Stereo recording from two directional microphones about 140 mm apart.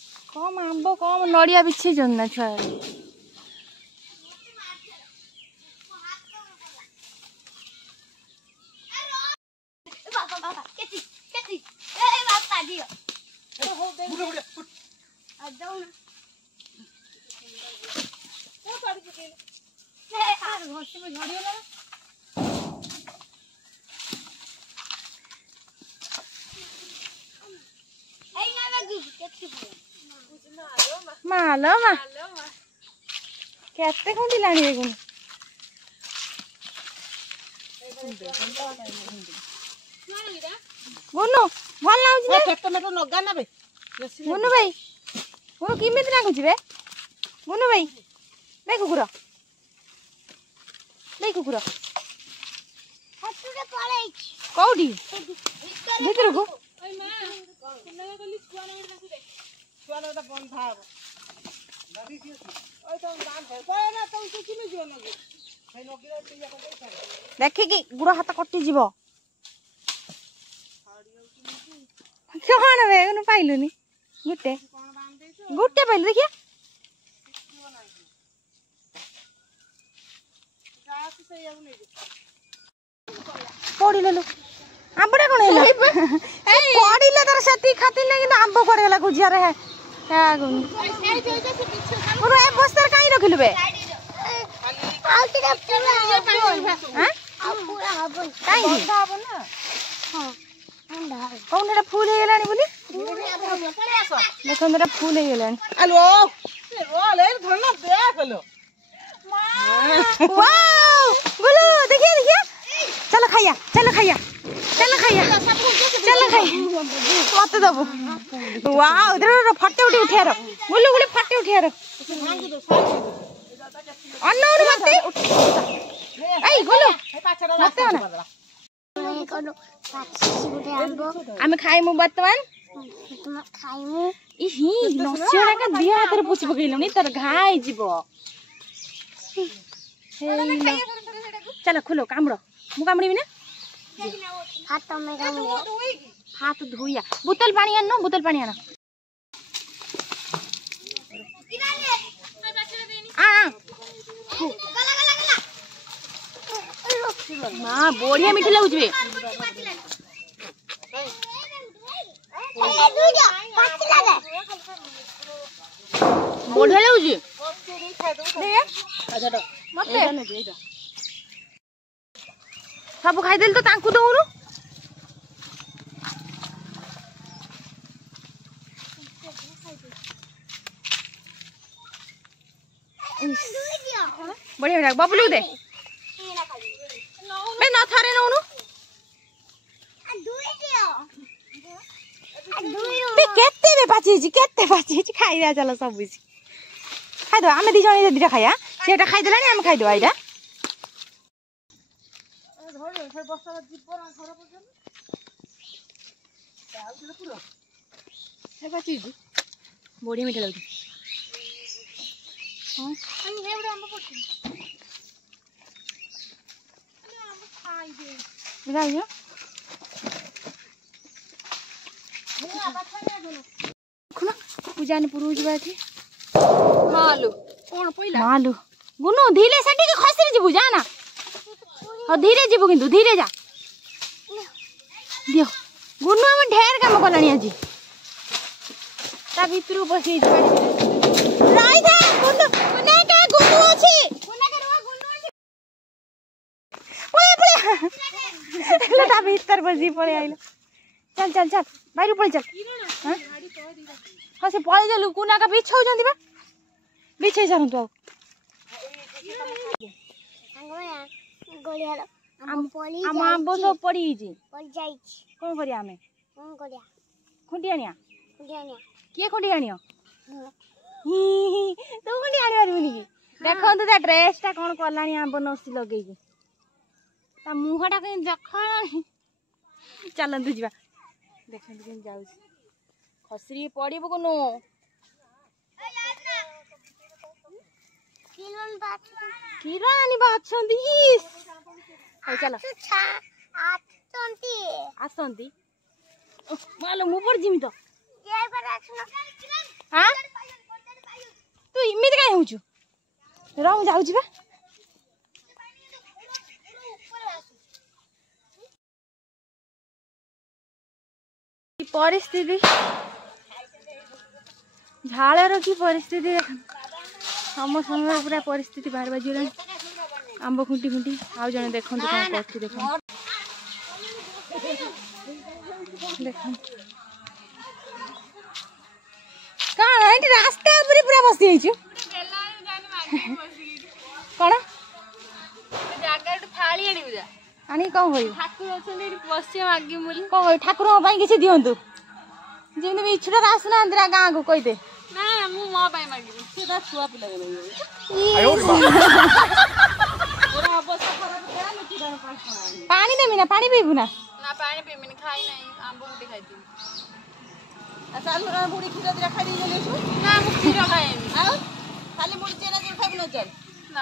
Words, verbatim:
कम आंब कम नड़िया बिछी ना छुआ मालो मा केते खुंडी लानी है गुण गुनु भल लाउछ ना केते मेटो नगा ना बे गुनु भाई गुनु किमित लागुछ बे गुनु भाई ले कुकुर ले कुकुर हटुडे पळै कोडी भीतर को ओय मां लगा गली छुआ ना राखु दे छुआ ना त बंद थाब नदी छी ओय त दान है कोय ना त उसे किने जो न भाई नगिरा तेया को देखि कि गुड़ हाथ कटि जीवो कौन बे उन पाइलुनी गुटे गुटे पाइल देखिया पड़िले लो आंबडा कोन हैला पड़िले तर सेती खाती नै कि आंब पड़े गला गुजिया रे है का गुन और ए बस्तर काई रखिलु बे आउ टिका पूरा हां आ पूरा हबन काई हबन ना हां अंडा कौन एटा फूल हे गेलानी बोली पड़े आसो देखो मेरा फूल हे गेलानी आलो ओ ले धन देख लो वाओ बोलो देखिए देखिए चलो खाया चलो खाया चलो खाया चलो खाया मत दबो वाओ इधर फटे उठी उठिया रो बोलो बोले फटे उठिया रो अन्नौर मते ए बोलो मते ना कोनो पाछी गुटे आंबो आमे खाइमु वर्तमान तुम खाइमु ई ही नसियोना का दिया हाथ पुछ पकइलनी तर घाई जीवो चलो खोलो कामड़ो मु कामड़ी ना हाथ में कामड़ो हाथ धोइया बोतल पानी आनो बोतल पानी आनो आ मां बढ़िया मीठी लागुछ बे बढ़िया लागुछ मते सब खाई देल तो तांकु दउनु बढ़िया लाग बबलू दे मैं न थारे नउनु आ दुई दियो आ दुई बे केते बे पाची जी केते पाची जी खाई रा चलो सब बुझी खाइ दो आमे दी जणी दिटा खाया सेटा खाइ देलानी आमे खाइ दो आइडा ধরে সেই বস্তাটা দিব না ঘর পর্যন্ত তাও দিলে পুরো একা চিজি বড়ি মিঠা লাগুছে হ্যাঁ আমি হেবড়ে আম্ব পড়ছি আমি আম্ব খাই দে যাই না हे आबा खाने आगलो खुला पूजा ने पुरु जबा थी मालू कोन पहिला मालू गुनु धीरे सेठी के खसरी जीबू जा ना और धीरे जीबू किंतु धीरे जा दियो गुनु हम ढेर काम करलानी आज ता भीतर बसी छाड़ी राई था गुनु गुने के गुनु अछि गुने के रुआ गुनु अछि ओए पळे ला ता भीतर बसी पळे आइलो चल चल चल बाहर पळे चल हां हां से पळे जा लुकुना का बिछौ जंदी बा बिछै जानु तो अंगया गोलियालो हम पळी हम आंबो सब पड़ी जी पड़ी जाई कोन करिया हमें कोन करिया खुंडी आनिया खुंडी आनिया के खुंडी आनियो तो खुंडी आनिया दुनी की देखो तो ड्रेस ता कोन करलानी आंबो नसी लगेई की ता मुहटा के देखा चलन तू जीवा देखन दिन जाऊ खसरी पड़ीबो कोनो किरण बात किरण आनी बात छंदी हो चलो छा आठ चंती आसंती मालो मु पर जिमी तो ये पर आछन हां तू इमित काई होछु रहू जाऊ जीवा परिस्थिति झालर की परिस्थिति हम समय पूरा परिस्थिति बाहर बाजी आंब खुंटी खुंटी आउ जने देखन तो कौन करछि देखन देखन का एटी रास्ता पूरी पूरा बसी आइछु कोन जागा थाली आनी बुझा आनी कौन होई ठाकुर अछन बसिया मागी मुली कौन होई ठाकुर पई किछि दियंतु जेने भी इछुरा आसना अंदर गां को कहि दे ना मु मो पई मागी सीधा छुआ पिला गेलै आयो रे ओरा अवस्था खराब केरा न किदान पास पानी देमी ना पानी पीबू ना ना पानी पीमी न खाई नाही आंबो गुटी खाइती आ चालू रा बुडी खीर दिरा खाइ गेलै छु ना मु खीर खाइ आ खाली मुडी चेरा जे खाइ न चल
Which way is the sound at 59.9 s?
55° right (ahead or behind).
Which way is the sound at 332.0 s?
10° right (ahead or behind).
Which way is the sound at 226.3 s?
50° right (ahead or behind).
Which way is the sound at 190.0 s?
70° left (ahead or behind).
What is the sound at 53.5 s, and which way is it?
Speech, 5° right (ahead or behind).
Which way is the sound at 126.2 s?
60° left (ahead or behind).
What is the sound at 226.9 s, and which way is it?
Speech, 40° right (ahead or behind).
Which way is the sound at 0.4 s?
45° right (ahead or behind).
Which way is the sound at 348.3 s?
5° right (ahead or behind).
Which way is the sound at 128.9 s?
15° right (ahead or behind).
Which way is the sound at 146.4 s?
Centre (ahead or behind).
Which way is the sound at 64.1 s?
75° right (ahead or behind).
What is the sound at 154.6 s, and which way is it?
Goat, 25° right (ahead or behind).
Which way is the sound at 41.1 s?
15° right (ahead or behind).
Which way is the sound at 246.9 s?
20° right (ahead or behind).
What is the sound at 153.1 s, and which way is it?
A child's voice, 5° right (ahead or behind).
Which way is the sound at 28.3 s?
35° right (ahead or behind).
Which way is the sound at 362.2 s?
30° right (ahead or behind).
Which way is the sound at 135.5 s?
5° right (ahead or behind).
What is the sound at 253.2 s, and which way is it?
Speech, 40° left (ahead or behind).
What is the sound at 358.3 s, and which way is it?
Speech, 20° right (ahead or behind).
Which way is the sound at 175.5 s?
10° left (ahead or behind).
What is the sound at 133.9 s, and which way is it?
Speech, 5° right (ahead or behind).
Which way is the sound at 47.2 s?
15° right (ahead or behind).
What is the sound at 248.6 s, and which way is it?
Speech, 15° right (ahead or behind).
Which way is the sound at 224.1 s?
20° right (ahead or behind).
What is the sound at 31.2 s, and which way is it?
Speech, 20° right (ahead or behind).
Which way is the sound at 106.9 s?
20° right (ahead or behind).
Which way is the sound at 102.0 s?
15° right (ahead or behind).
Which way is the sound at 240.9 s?
90° left.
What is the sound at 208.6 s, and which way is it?
Speech, 65° left (ahead or behind).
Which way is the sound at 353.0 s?
10° right (ahead or behind).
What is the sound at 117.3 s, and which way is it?
Speech, 5° right (ahead or behind).